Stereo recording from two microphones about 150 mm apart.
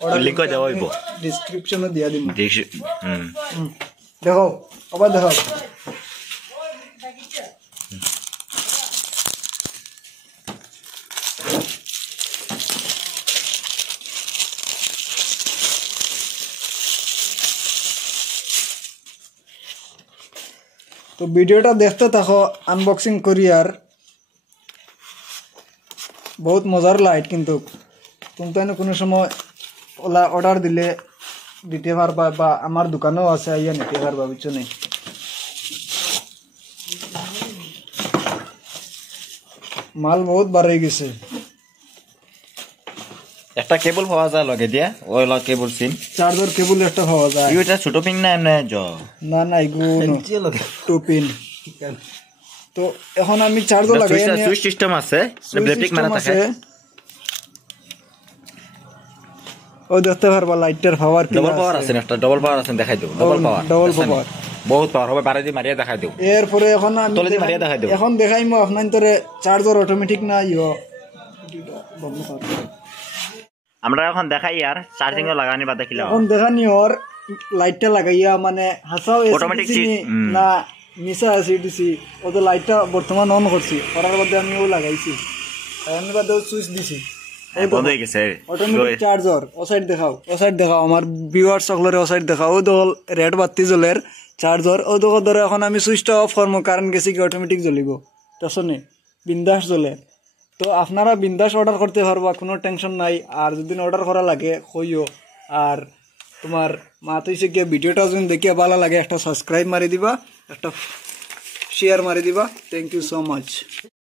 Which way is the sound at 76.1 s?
55° left (ahead or behind).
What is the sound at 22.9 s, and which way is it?
Speech, 55° left (ahead or behind).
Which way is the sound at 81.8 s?
25° left (ahead or behind).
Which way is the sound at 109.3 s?
10° left (ahead or behind).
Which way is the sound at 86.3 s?
50° left (ahead or behind).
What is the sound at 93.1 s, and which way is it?
A man's voice, 35° left (ahead or behind).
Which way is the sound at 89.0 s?
55° left (ahead or behind).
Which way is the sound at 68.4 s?
65° left (ahead or behind).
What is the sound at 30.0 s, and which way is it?
Speech, 25° left (ahead or behind).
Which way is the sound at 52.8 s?
60° left (ahead or behind).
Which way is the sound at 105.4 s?
50° left (ahead or behind).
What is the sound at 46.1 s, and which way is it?
A man's voice, 45° left (ahead or behind).